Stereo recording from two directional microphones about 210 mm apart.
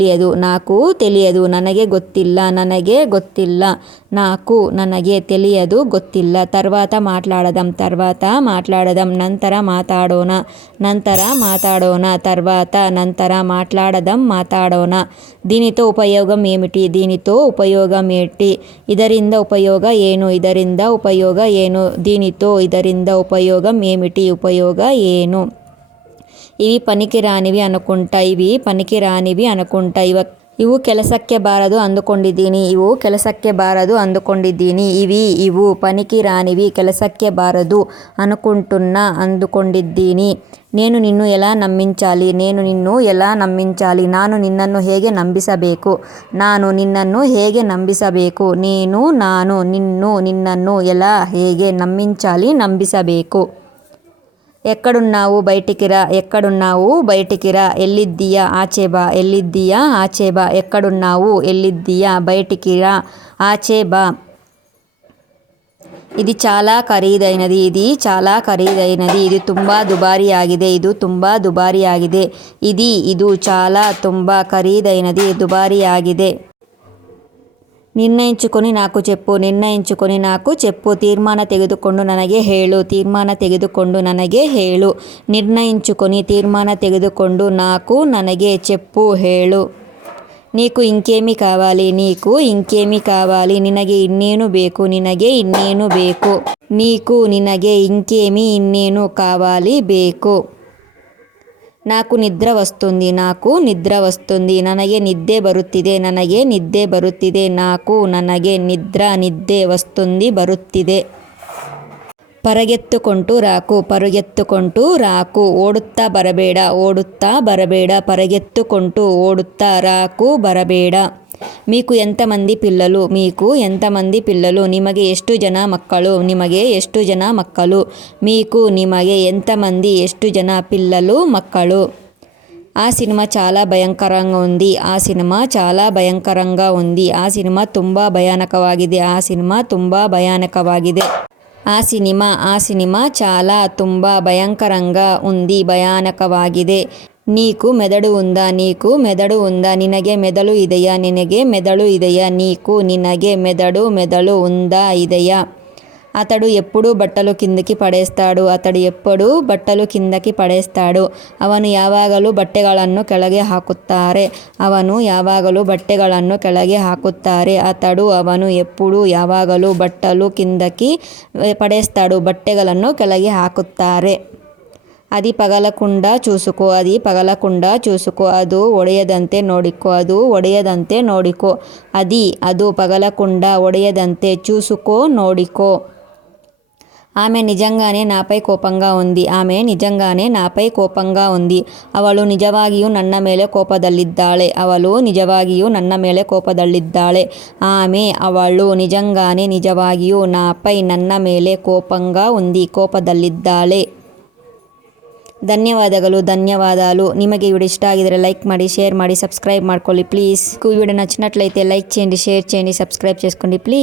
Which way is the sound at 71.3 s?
20° right (ahead or behind).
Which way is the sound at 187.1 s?
35° right (ahead or behind).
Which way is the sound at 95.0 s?
30° right (ahead or behind).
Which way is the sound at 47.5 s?
20° right (ahead or behind).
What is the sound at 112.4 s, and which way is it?
A woman's voice, 35° right (ahead or behind).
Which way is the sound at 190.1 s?
35° right (ahead or behind).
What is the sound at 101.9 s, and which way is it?
A woman's voice, 35° right (ahead or behind).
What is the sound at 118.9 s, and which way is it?
Speech, 35° right (ahead or behind).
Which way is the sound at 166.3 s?
35° right (ahead or behind).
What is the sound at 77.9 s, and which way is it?
Speech, 25° right (ahead or behind).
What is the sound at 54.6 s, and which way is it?
A woman's voice, 25° right (ahead or behind).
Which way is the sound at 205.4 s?
35° right (ahead or behind).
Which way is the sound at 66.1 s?
25° right (ahead or behind).